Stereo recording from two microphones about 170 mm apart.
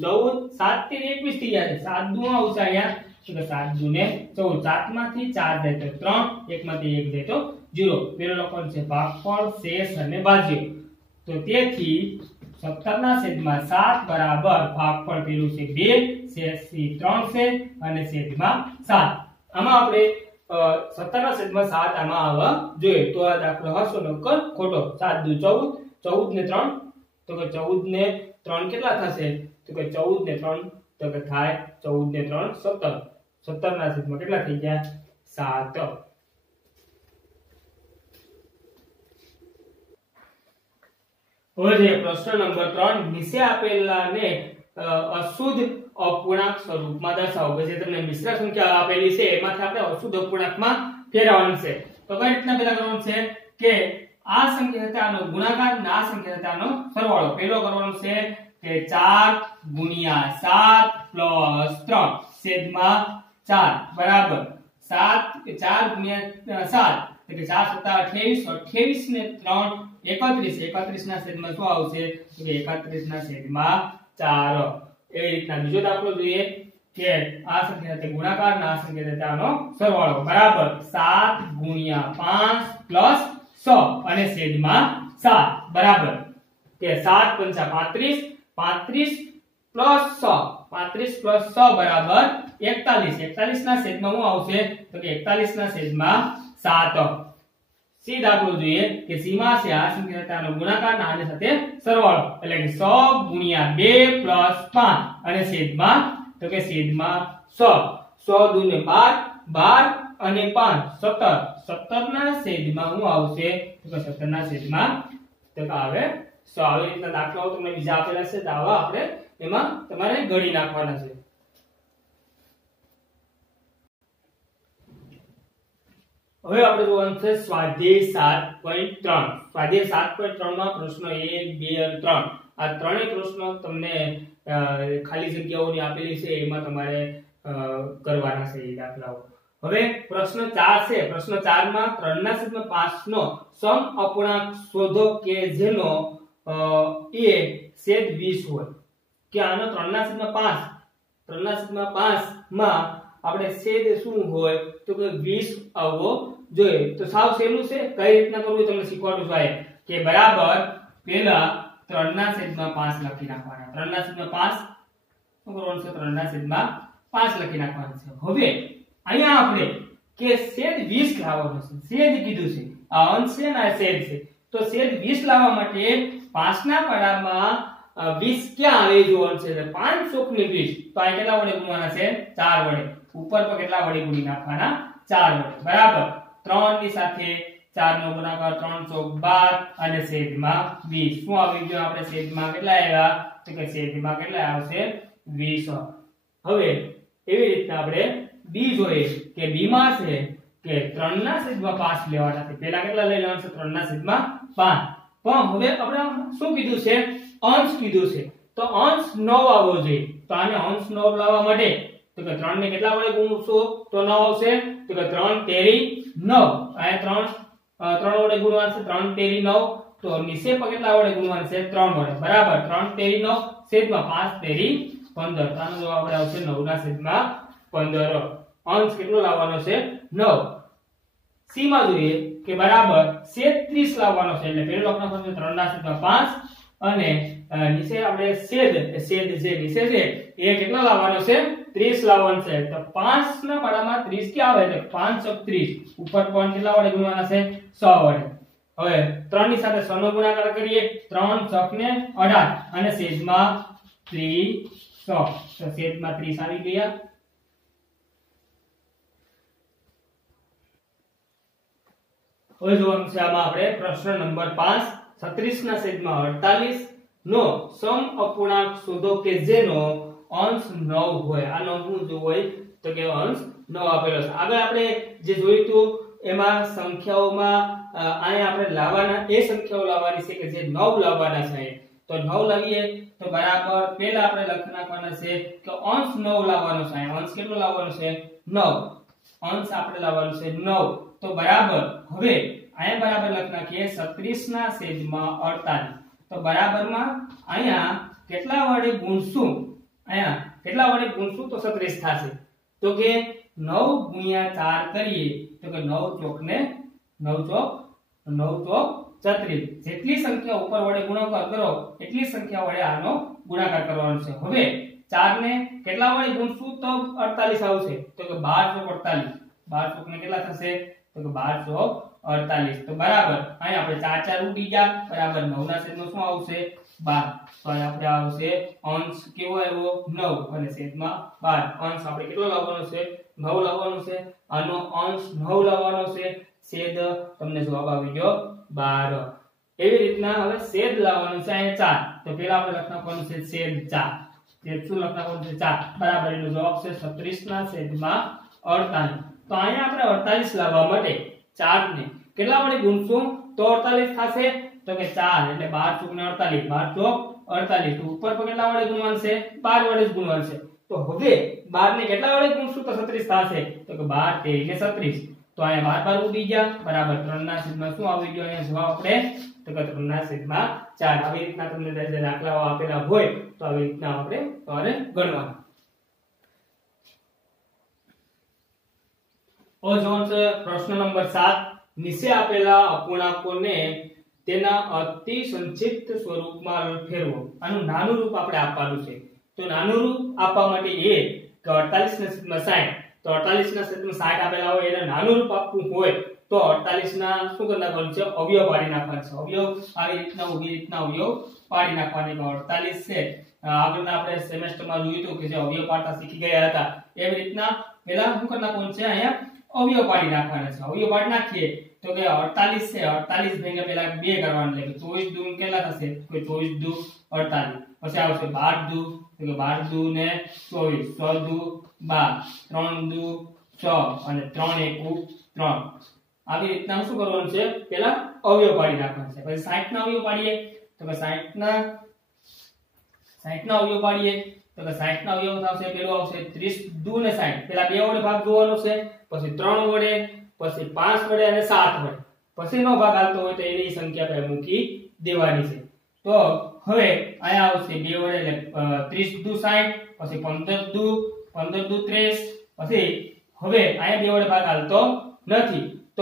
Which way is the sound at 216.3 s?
10° right (ahead or behind).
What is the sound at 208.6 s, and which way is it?
A man's voice, 10° right (ahead or behind).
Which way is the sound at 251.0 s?
5° right (ahead or behind).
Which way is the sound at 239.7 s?
20° right (ahead or behind).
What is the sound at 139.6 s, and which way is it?
Speech, 15° right (ahead or behind).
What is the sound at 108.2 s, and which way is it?
Speech, 10° right (ahead or behind).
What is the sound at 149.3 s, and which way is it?
Speech, 15° right (ahead or behind).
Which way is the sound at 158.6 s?
15° right (ahead or behind).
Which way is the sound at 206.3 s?
15° right (ahead or behind).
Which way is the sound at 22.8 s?
10° right (ahead or behind).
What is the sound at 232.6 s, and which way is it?
Speech, centre (ahead or behind).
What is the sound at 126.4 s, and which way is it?
Speech, 10° right (ahead or behind).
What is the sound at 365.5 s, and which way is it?
Speech, 10° right (ahead or behind).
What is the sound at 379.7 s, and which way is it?
Speech, 10° right (ahead or behind).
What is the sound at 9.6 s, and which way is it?
Speech, centre (ahead or behind).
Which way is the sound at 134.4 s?
20° right (ahead or behind).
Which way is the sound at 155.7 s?
20° right (ahead or behind).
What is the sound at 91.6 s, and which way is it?
Speech, 10° right (ahead or behind).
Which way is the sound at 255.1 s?
5° left (ahead or behind).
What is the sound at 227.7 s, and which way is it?
A man's voice, 10° right (ahead or behind).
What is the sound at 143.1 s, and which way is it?
Speech, 10° right (ahead or behind).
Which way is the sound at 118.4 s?
15° right (ahead or behind).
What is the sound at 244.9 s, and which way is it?
Speech, centre (ahead or behind).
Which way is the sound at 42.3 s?
10° right (ahead or behind).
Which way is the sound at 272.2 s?
15° right (ahead or behind).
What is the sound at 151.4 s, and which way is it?
Speech, 20° right (ahead or behind).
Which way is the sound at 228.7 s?
10° right (ahead or behind).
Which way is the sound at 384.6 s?
15° right (ahead or behind).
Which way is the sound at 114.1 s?
5° right (ahead or behind).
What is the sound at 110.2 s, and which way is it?
Speech, centre (ahead or behind).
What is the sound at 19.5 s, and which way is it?
Speech, 5° right (ahead or behind).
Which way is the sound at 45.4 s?
15° right (ahead or behind).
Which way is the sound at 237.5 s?
Centre (ahead or behind).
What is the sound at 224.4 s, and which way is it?
A man's voice, 10° right (ahead or behind).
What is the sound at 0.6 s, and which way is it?
Speech, 5° right (ahead or behind).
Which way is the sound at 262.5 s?
10° right (ahead or behind).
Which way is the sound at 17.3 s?
Centre (ahead or behind).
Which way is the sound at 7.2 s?
5° right (ahead or behind).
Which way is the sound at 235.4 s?
Centre (ahead or behind).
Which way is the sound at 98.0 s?
5° right (ahead or behind).